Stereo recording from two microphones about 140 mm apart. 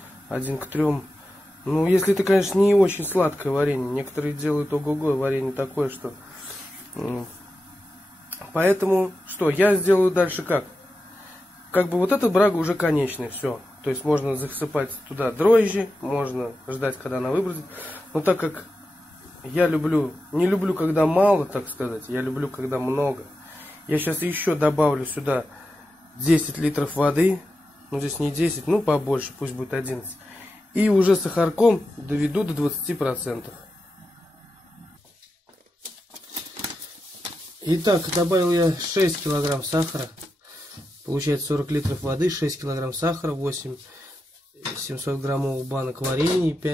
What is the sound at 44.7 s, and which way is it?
Speech, 20° right (ahead or behind).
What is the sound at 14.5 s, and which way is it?
A man's voice, 10° right (ahead or behind).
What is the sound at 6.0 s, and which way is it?
A man's voice, 10° right (ahead or behind).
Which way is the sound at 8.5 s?
15° right (ahead or behind).